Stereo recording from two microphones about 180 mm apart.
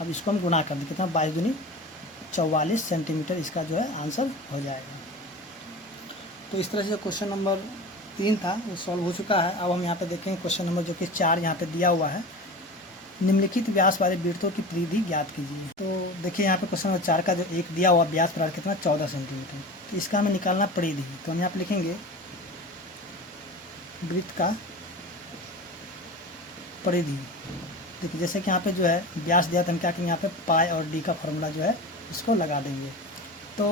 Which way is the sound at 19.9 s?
45° left (ahead or behind).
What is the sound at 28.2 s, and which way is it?
Speech, 50° left (ahead or behind).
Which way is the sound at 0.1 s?
40° left (ahead or behind).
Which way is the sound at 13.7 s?
50° left (ahead or behind).